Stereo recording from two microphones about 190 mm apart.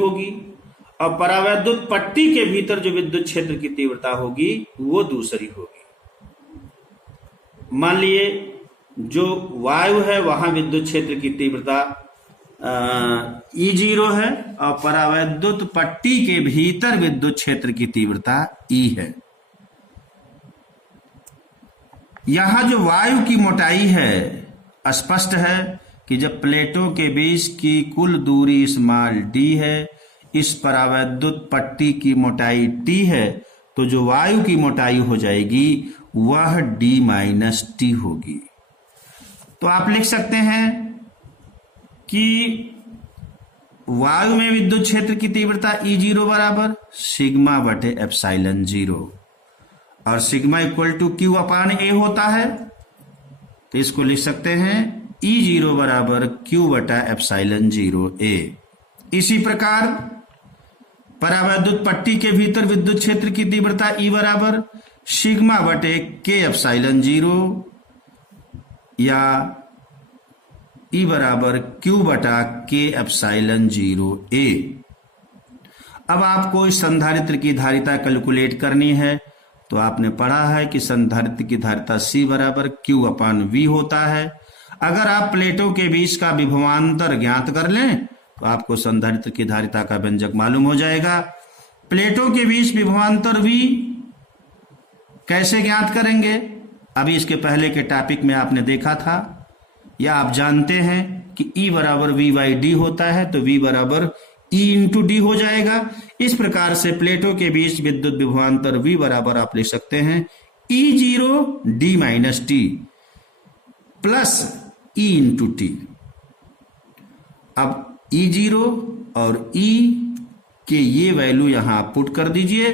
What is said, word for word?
होगी और परावैद्युत पट्टी के भीतर जो विद्युत क्षेत्र की तीव्रता होगी वो दूसरी होगी। मान लिए जो वायु है वहां विद्युत क्षेत्र की तीव्रता ई जीरो है और परावैद्युत पट्टी के भीतर विद्युत क्षेत्र की तीव्रता ई है। यहां जो वायु की मोटाई है स्पष्ट है कि जब प्लेटों के बीच की कुल दूरी स्मॉल डी है, इस परावैद्युत पट्टी की मोटाई टी है, तो जो वायु की मोटाई हो जाएगी वह डी माइनस टी होगी। तो आप लिख सकते हैं कि वायु में विद्युत क्षेत्र की तीव्रता ई जीरो बराबर सिग्मा बटे एप्सिलॉन जीरो और सिग्मा इक्वल टू क्यू अपान ए होता है, तो इसको लिख सकते हैं ई जीरो बराबर क्यू बटा एप्सिलॉन जीरो ए। इसी प्रकार परावैद्युत पट्टी के भीतर विद्युत क्षेत्र की तीव्रता ई बराबर सिग्मा बटे के एप्सिलॉन जीरो या ई बराबर क्यू बटा के एप्सिलॉन जीरो ए। अब आपको इस संधारित्र की धारिता कैलकुलेट करनी है, तो आपने पढ़ा है कि संधारित्र की धारिता C बराबर Q अपान V होता है। अगर आप प्लेटों के बीच का विभवांतर ज्ञात कर लें तो आपको संधारित्र की धारिता का व्यंजक मालूम हो जाएगा। प्लेटों के बीच विभवांतर V कैसे ज्ञात करेंगे? अभी इसके पहले के टॉपिक में आपने देखा था या आप जानते हैं कि E बराबर V बाई डी होता है, तो V बराबर E इंटू डी हो जाएगा। इस प्रकार से प्लेटों के बीच विद्युत विभवांतर V बराबर आप लिख सकते हैं E zero D minus T plus E into T. अब E जीरो और E के ये वैल्यू यहां आप पुट कर दीजिए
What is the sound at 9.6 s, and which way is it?
A man's voice, centre (ahead or behind).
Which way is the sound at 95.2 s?
60° left (ahead or behind).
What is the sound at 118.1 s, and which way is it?
A man's voice, 55° left (ahead or behind).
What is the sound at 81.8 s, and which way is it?
A man's voice, 60° left (ahead or behind).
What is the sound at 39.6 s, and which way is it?
A man's voice, 55° left (ahead or behind).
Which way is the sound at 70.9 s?
60° left (ahead or behind).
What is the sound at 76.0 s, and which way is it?
Speech, 60° left (ahead or behind).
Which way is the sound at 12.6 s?
5° left (ahead or behind).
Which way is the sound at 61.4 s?
60° left (ahead or behind).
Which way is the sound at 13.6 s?
25° left (ahead or behind).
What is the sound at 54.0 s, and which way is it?
Speech, 60° left (ahead or behind).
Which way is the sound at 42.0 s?
55° left (ahead or behind).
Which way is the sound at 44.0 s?
60° left (ahead or behind).